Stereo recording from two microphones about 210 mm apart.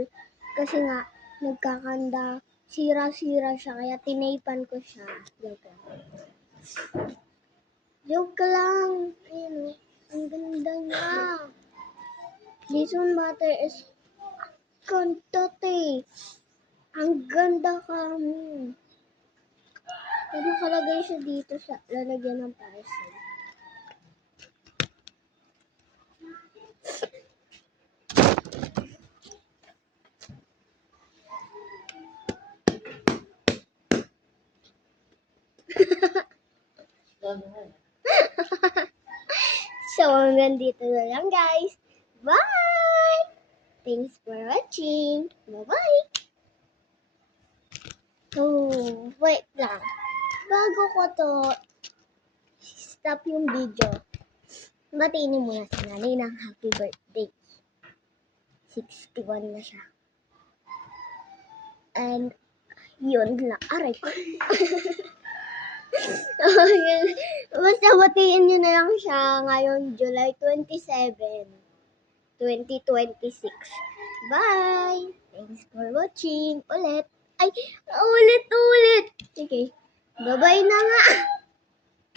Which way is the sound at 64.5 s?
15° right (ahead or behind).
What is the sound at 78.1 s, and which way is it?
Female singing, 5° right (ahead or behind).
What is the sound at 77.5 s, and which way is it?
Speech, 15° right (ahead or behind).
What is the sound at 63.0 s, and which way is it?
Female singing, 5° right (ahead or behind).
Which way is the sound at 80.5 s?
10° right (ahead or behind).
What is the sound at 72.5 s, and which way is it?
Female singing, 5° right (ahead or behind).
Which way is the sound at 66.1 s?
20° right (ahead or behind).